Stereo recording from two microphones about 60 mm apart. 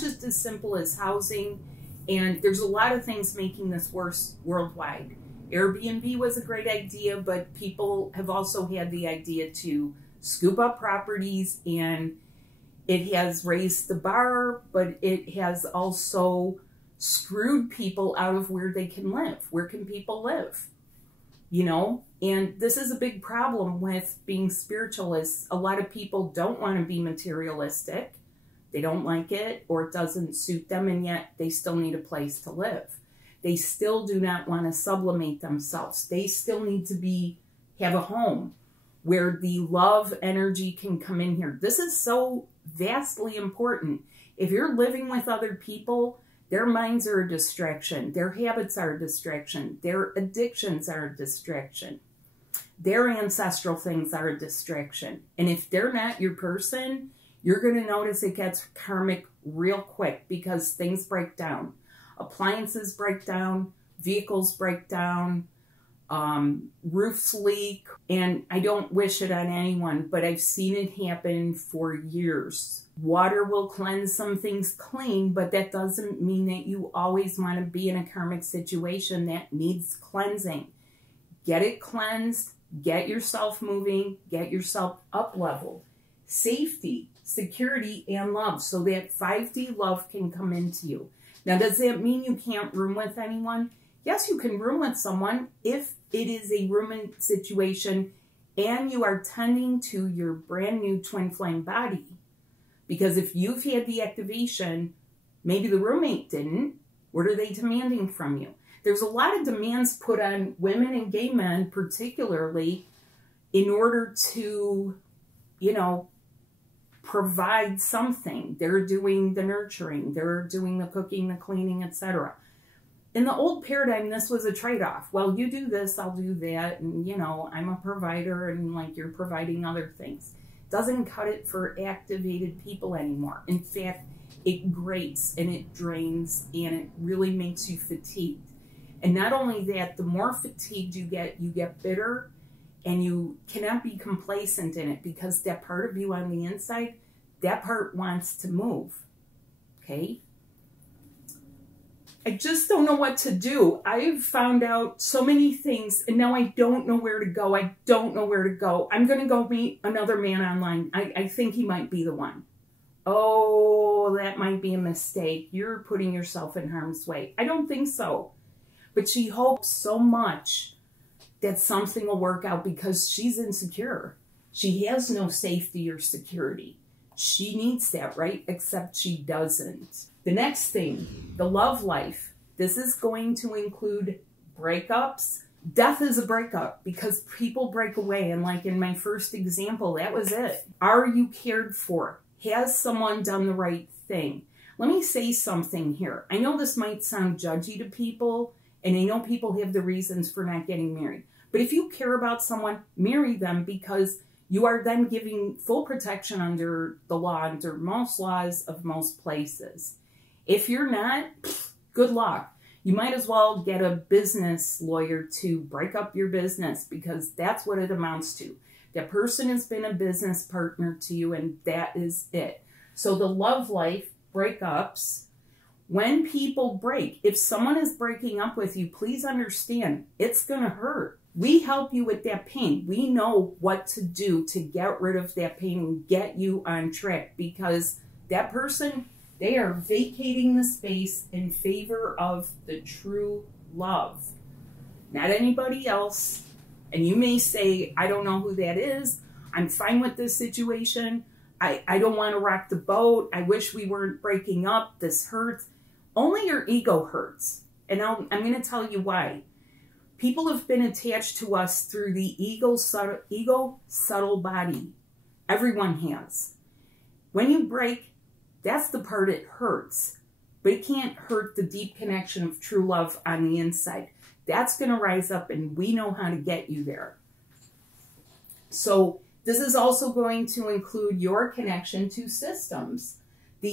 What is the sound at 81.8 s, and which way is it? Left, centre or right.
A woman's voice, left.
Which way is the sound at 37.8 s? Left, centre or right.
Left.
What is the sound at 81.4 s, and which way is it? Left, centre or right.
Speech, left.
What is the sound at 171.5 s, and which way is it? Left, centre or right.
Speech, left.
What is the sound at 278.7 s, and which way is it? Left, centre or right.
Speech, left.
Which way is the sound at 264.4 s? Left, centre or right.
Left.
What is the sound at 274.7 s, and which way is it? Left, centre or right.
Speech, left.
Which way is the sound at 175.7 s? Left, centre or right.
Left.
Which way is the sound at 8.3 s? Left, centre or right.
Left.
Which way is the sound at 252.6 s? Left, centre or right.
Left.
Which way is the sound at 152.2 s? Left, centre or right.
Left.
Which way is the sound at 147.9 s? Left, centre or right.
Left.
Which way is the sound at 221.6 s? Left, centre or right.
Left.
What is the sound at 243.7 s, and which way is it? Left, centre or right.
Speech, left.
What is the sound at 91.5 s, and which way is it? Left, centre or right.
Speech, left.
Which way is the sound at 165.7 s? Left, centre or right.
Left.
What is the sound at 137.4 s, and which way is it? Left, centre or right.
A woman's voice, left.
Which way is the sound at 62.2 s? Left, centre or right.
Left.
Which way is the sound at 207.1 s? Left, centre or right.
Left.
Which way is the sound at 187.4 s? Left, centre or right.
Left.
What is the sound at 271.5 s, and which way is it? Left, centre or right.
Speech, left.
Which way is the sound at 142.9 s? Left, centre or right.
Left.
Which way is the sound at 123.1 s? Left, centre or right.
Left.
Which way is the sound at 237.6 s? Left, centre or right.
Left.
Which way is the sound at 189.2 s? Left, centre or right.
Left.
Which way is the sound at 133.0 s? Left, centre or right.
Left.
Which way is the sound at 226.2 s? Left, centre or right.
Left.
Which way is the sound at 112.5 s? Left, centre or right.
Left.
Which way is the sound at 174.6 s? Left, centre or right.
Left.